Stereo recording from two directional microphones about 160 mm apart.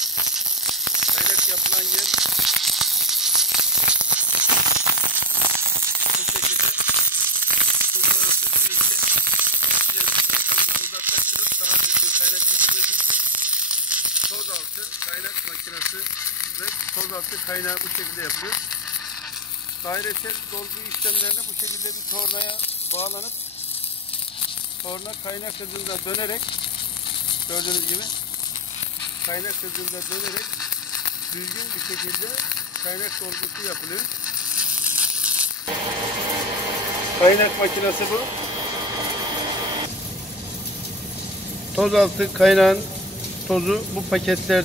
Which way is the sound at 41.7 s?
Centre (ahead or behind).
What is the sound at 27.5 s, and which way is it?
Speech, 30° left (ahead or behind).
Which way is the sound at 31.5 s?
25° left (ahead or behind).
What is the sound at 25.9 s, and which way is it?
Speech, 25° left (ahead or behind).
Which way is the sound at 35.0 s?
10° right (ahead or behind).